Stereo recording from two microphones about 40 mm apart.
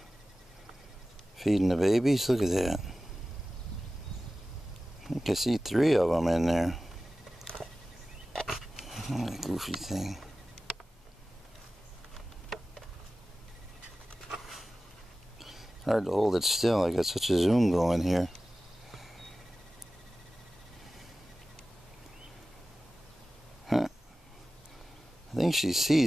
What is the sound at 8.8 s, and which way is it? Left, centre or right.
Speech, centre.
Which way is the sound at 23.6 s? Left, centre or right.
Centre.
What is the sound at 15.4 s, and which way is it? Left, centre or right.
Speech, centre.